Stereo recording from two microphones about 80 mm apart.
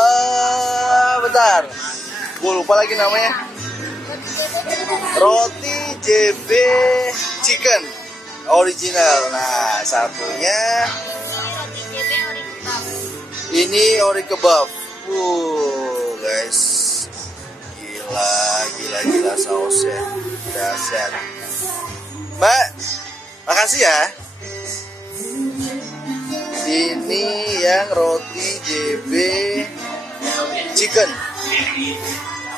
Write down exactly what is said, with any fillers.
Uh, bentar, gue lupa lagi namanya. Roti J B Chicken original. Nah, satunya ini ori kebab. Uh, guys, gila, gila, gila sausnya, dahsyat. Mbak, makasih ya. Ini yang roti J B Chicken.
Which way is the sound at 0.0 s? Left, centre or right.
Centre.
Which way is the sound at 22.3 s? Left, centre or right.
Centre.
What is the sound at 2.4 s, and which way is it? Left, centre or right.
Music, centre.